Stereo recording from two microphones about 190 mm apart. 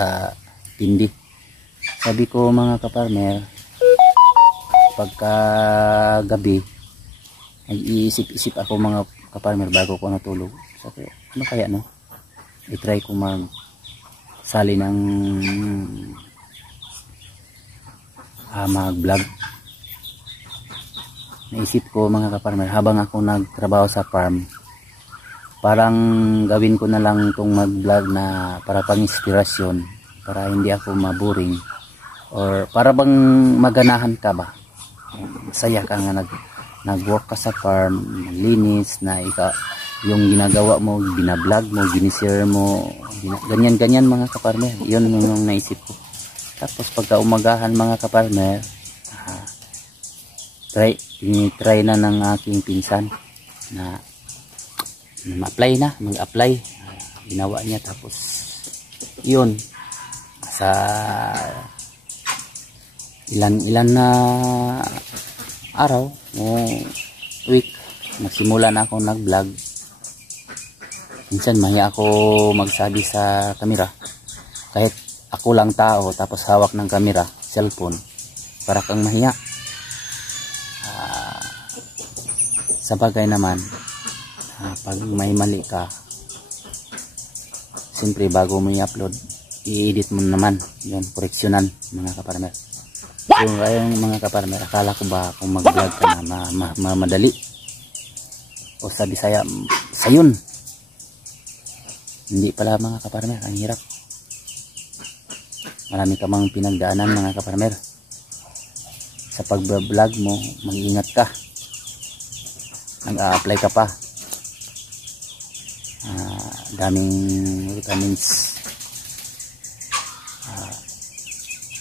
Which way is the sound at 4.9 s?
15° left (ahead or behind).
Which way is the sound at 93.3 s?
Centre (ahead or behind).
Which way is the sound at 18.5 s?
10° left (ahead or behind).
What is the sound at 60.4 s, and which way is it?
Music, 10° left (ahead or behind).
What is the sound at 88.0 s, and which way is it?
Speech, 15° left (ahead or behind).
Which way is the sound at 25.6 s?
10° left (ahead or behind).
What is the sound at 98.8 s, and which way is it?
Speech, 15° left (ahead or behind).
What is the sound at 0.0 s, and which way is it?
Speech, 15° left (ahead or behind).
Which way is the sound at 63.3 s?
15° left (ahead or behind).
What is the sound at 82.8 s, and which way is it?
Speech, 15° left (ahead or behind).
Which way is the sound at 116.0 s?
10° left (ahead or behind).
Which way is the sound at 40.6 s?
10° left (ahead or behind).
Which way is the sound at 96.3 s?
10° left (ahead or behind).